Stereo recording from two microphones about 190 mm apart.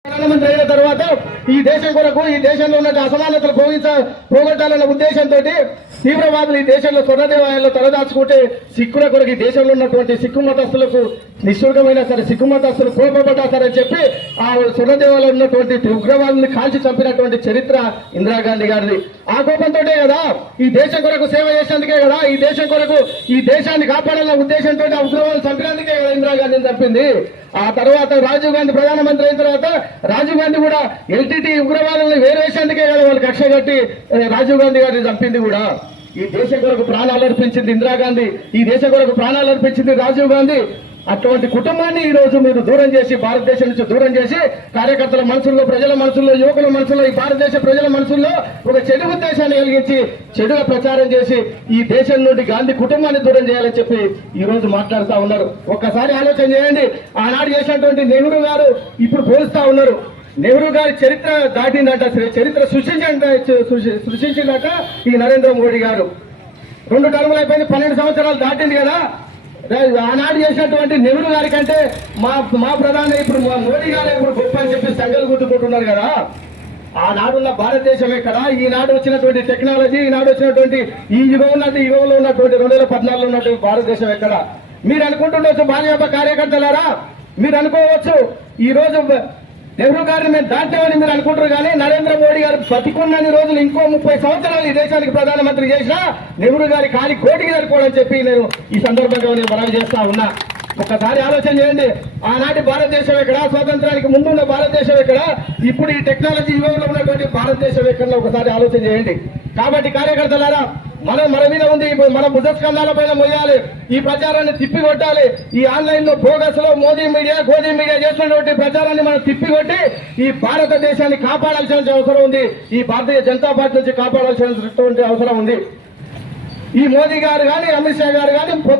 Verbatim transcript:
ప్రధానమంత్రి అయిన తర్వాత ఈ దేశం కొరకు ఈ దేశంలో ఉన్న అసమానతలు పోగించ పోగొట్టాలన్న ఉద్దేశంతో తీవ్రవాదులు ఈ దేశంలో స్వర్ణ దేవాలయాల్లో తలదాచుకుంటే సిక్కుల కొరకు ఈ దేశంలో ఉన్నటువంటి సిక్కు మతస్థులకు నిశుల్కమైన సరే సిక్కు మతస్థులు కోపపడ్డారని చెప్పి ఆ స్వర్ణ దేవాలయంలో ఉన్నటువంటి ఉగ్రవాదుల్ని కాల్చి చంపినటువంటి చరిత్ర ఇందిరాగాంధీ గారిది. ఆ కోపంతో కదా ఈ దేశం కొరకు సేవ చేసేందుకే కదా ఈ దేశం కొరకు ఈ దేశాన్ని కాపాడాలన్న ఉద్దేశంతో ఆ ఉగ్రవాదులు చంపినందుకే కదా ఇందిరాగాంధీని చంపింది. ఆ తర్వాత రాజీవ్ గాంధీ ప్రధానమంత్రి అయిన తర్వాత రాజీవ్ గాంధీ కూడా ఎల్టీటీ ఉగ్రవాదులను వేరేసేందుకే కదా వాళ్ళు కక్ష కట్టి రాజీవ్ గాంధీ గారిని చంపింది కూడా. ఈ దేశం కొరకు ప్రాణాలు అర్పించింది ఇందిరాగాంధీ, ఈ దేశం కొరకు ప్రాణాలు అర్పించింది రాజీవ్ గాంధీ. అటువంటి కుటుంబాన్ని ఈ రోజు మీరు దూరం చేసి భారతదేశం నుంచి దూరం చేసి కార్యకర్తల మనసుల్లో ప్రజల మనసుల్లో యువకుల మనసుల్లో ఈ భారతదేశ ప్రజల మనసుల్లో ఒక చెడు ఉద్దేశాన్ని కలిగించి చెడుగా ప్రచారం చేసి ఈ దేశం నుండి గాంధీ కుటుంబాన్ని దూరం చేయాలని చెప్పి ఈ రోజు మాట్లాడుతూ ఉన్నారు. ఒక్కసారి ఆలోచన చేయండి. ఆనాడు చేసినటువంటి నెహ్రూ గారు ఇప్పుడు పోలుస్తా ఉన్నారు. నెహ్రూ గారి చరిత్ర దాటిందట, చరిత్ర సృష్టించ సృష్టించిందట ఈ నరేంద్ర మోడీ గారు. రెండు టర్ములు అయిపోయింది, పన్నెండు సంవత్సరాలు దాటింది కదా. ఆనాడు చేసినటువంటి నెహ్రూ గారి కంటే మా మా ప్రధాని ఇప్పుడు మా మోడీ గారు ఇప్పుడు గొప్ప అని చెప్పి సంఘాలు గుర్తుకుంటున్నారు కదా. ఆనాడున్న భారతదేశం ఎక్కడ, ఈనాడు వచ్చినటువంటి టెక్నాలజీ, ఈనాడు వచ్చినటువంటి ఈ యుగం ఉన్నది యుగంలో ఉన్నటువంటి రెండు వేల పద్నాలుగులో ఉన్నటువంటి భారతదేశం ఎక్కడ. మీరు అనుకుంటుండొచ్చు భాజపా కార్యకర్తలారా, మీరు అనుకోవచ్చు ఈ రోజు నెహ్రూ గారిని మేము దాటామని మీరు అనుకుంటారు. కానీ నరేంద్ర మోడీ గారు బతికున్నన్ని రోజులు ఇంకో ముప్పై సంవత్సరాలు ఈ దేశానికి ప్రధానమంత్రి చేసినా నెహ్రూ గారి ఖాళీ కోటికి సరిపోవని చెప్పి నేను ఈ సందర్భంగా నేను మనవి చేస్తా ఉన్నా. ఒక్కసారి ఆలోచన చేయండి. ఆనాటి భారతదేశం ఎక్కడ, స్వాతంత్రానికి ముందు ఉన్న భారతదేశం ఎక్కడ, ఇప్పుడు ఈ టెక్నాలజీ యుగంలో ఉన్నటువంటి భారతదేశం ఎక్కడ ఒకసారి ఆలోచన చేయండి. కాబట్టి కార్యకర్తలారా, మనం మన మీద ఉంది, మన భుజస్కంధాల పైన మొయ్యాలి, ఈ ప్రచారాన్ని తిప్పికొట్టాలి. ఈ ఆన్లైన్ లో బోగస్ లో మోదీ మీడియా గోదీ మీడియా చేస్తున్నటువంటి ప్రచారాన్ని మనం తిప్పికొట్టి ఈ భారతదేశాన్ని కాపాడాల్సిన అవసరం ఉంది. ఈ భారతీయ జనతా పార్టీ నుంచి కాపాడాల్సినటువంటి అవసరం ఉంది. ఈ మోదీ గారు కానీ అమిత్ షా గారు కానీ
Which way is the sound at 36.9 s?
60° left (ahead or behind).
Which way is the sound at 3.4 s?
50° left (ahead or behind).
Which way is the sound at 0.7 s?
55° left (ahead or behind).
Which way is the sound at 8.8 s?
60° left (ahead or behind).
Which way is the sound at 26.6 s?
55° left (ahead or behind).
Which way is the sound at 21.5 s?
60° left (ahead or behind).